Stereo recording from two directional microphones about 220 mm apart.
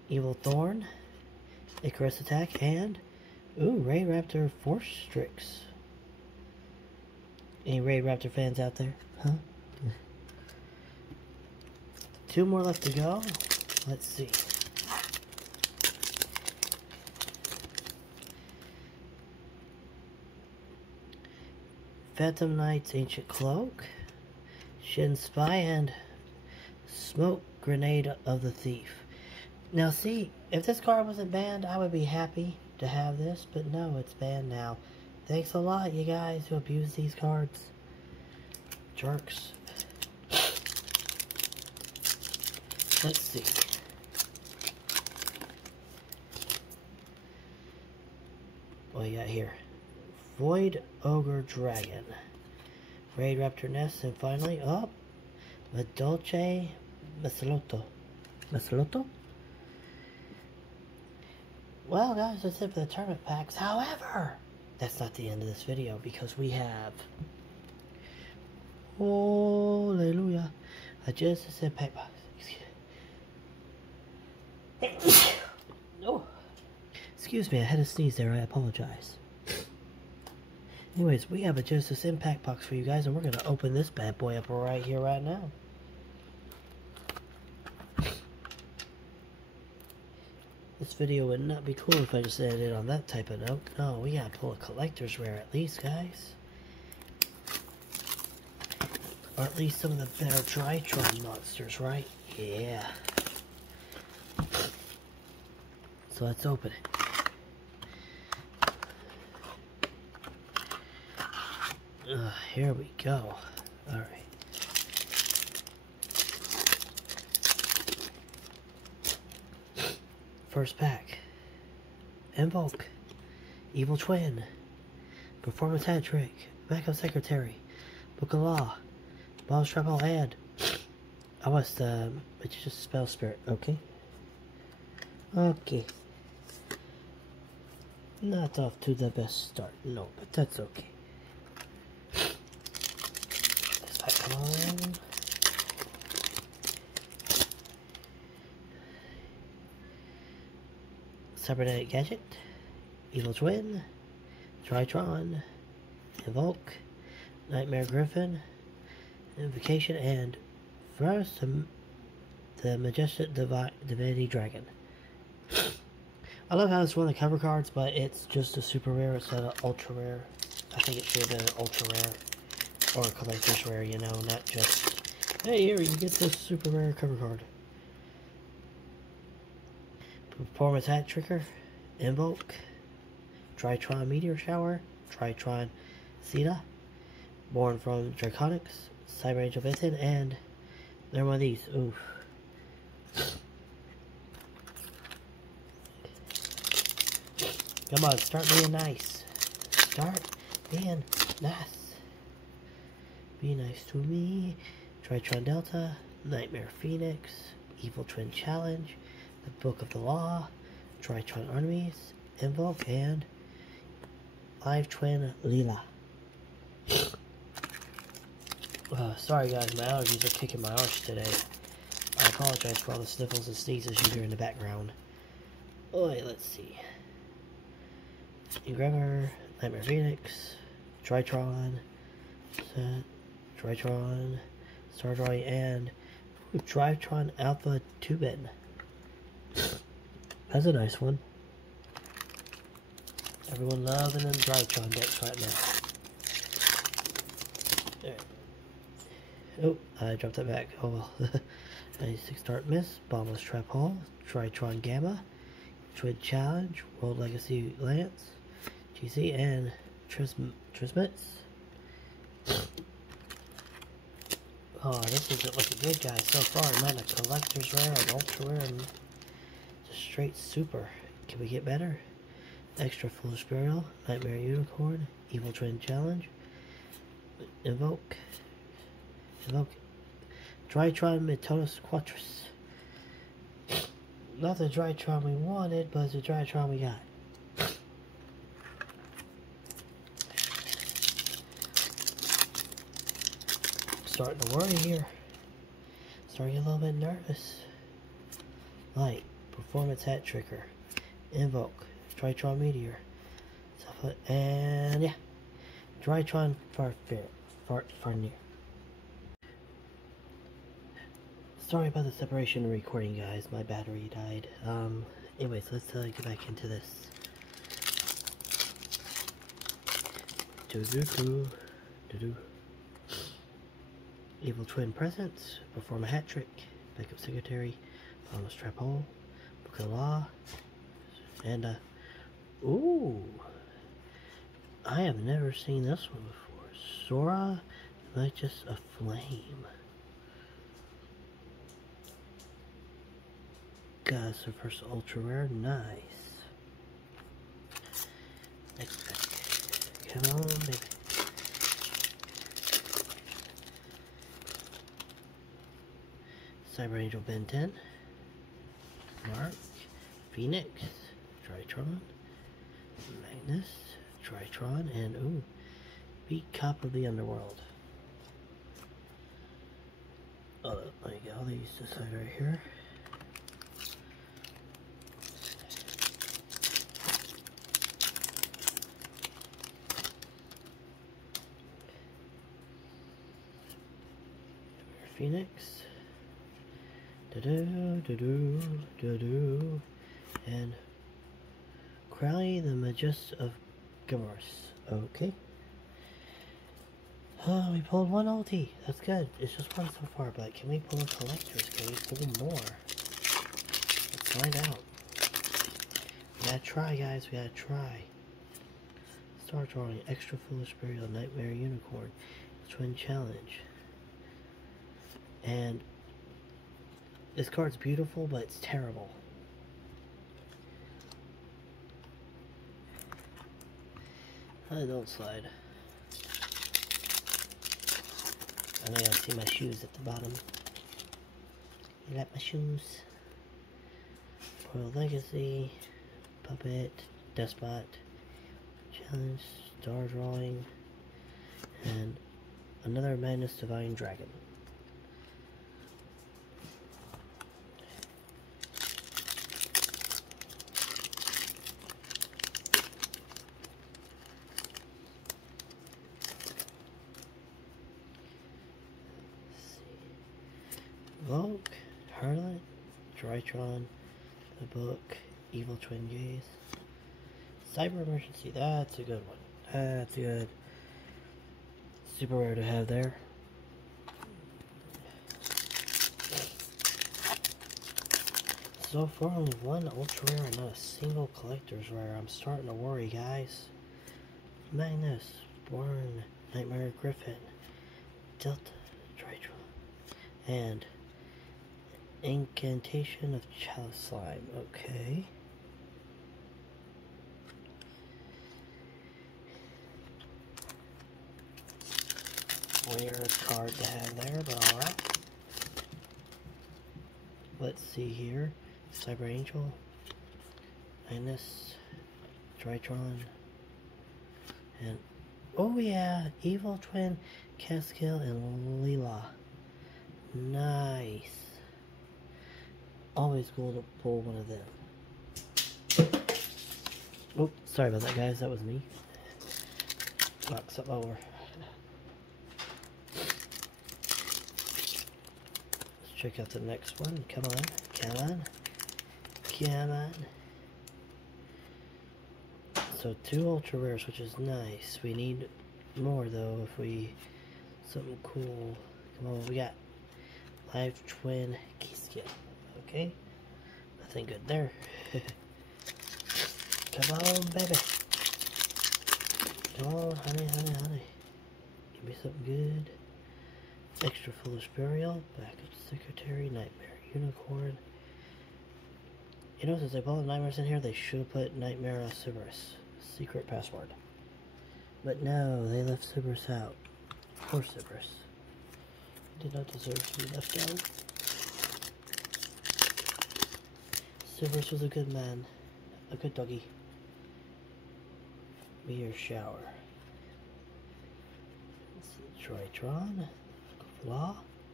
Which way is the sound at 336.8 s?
Centre (ahead or behind).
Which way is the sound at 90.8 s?
15° right (ahead or behind).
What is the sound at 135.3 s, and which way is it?
Speech, 15° left (ahead or behind).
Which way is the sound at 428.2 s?
10° left (ahead or behind).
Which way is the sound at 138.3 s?
35° left (ahead or behind).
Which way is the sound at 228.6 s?
5° right (ahead or behind).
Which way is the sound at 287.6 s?
10° left (ahead or behind).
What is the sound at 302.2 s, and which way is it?
Speech, centre (ahead or behind).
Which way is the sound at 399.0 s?
10° left (ahead or behind).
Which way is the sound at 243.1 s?
5° right (ahead or behind).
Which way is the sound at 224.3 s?
Centre (ahead or behind).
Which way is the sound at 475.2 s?
10° left (ahead or behind).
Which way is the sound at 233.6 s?
5° right (ahead or behind).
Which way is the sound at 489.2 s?
Centre (ahead or behind).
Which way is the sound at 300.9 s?
Centre (ahead or behind).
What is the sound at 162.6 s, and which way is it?
Speech, centre (ahead or behind).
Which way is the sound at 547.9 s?
5° left (ahead or behind).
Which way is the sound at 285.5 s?
Centre (ahead or behind).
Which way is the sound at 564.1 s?
Centre (ahead or behind).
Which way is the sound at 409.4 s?
Centre (ahead or behind).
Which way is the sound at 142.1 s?
5° right (ahead or behind).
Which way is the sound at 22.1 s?
5° right (ahead or behind).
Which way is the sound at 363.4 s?
Centre (ahead or behind).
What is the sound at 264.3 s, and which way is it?
Speech, 5° right (ahead or behind).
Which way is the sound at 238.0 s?
Centre (ahead or behind).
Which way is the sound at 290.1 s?
5° right (ahead or behind).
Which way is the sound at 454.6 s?
5° left (ahead or behind).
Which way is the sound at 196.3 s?
5° right (ahead or behind).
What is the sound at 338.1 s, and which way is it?
Speech, centre (ahead or behind).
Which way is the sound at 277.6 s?
Centre (ahead or behind).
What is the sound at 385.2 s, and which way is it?
Speech, centre (ahead or behind).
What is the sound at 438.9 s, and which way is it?
Speech, centre (ahead or behind).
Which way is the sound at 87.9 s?
5° left (ahead or behind).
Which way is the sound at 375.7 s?
5° left (ahead or behind).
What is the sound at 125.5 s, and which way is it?
Speech, centre (ahead or behind).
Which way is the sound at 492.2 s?
Centre (ahead or behind).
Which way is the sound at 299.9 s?
Centre (ahead or behind).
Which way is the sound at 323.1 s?
Centre (ahead or behind).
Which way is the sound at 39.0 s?
5° right (ahead or behind).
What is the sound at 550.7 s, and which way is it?
Speech, centre (ahead or behind).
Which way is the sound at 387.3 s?
Centre (ahead or behind).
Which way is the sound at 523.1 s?
20° right (ahead or behind).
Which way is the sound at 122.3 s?
Centre (ahead or behind).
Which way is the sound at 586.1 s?
Centre (ahead or behind).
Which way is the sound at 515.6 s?
Centre (ahead or behind).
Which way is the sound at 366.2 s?
Centre (ahead or behind).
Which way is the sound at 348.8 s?
Centre (ahead or behind).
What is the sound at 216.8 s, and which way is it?
Dog, 30° left (ahead or behind).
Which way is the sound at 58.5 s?
10° left (ahead or behind).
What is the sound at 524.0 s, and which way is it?
Speech, 25° right (ahead or behind).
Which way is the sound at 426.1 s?
5° left (ahead or behind).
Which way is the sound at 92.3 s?
10° right (ahead or behind).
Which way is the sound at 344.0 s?
5° right (ahead or behind).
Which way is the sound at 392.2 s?
Centre (ahead or behind).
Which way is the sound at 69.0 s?
Centre (ahead or behind).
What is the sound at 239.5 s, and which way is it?
Cat, 15° left (ahead or behind).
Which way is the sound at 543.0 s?
Centre (ahead or behind).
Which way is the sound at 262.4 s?
15° left (ahead or behind).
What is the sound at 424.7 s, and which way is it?
Speech, 5° left (ahead or behind).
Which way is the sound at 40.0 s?
Centre (ahead or behind).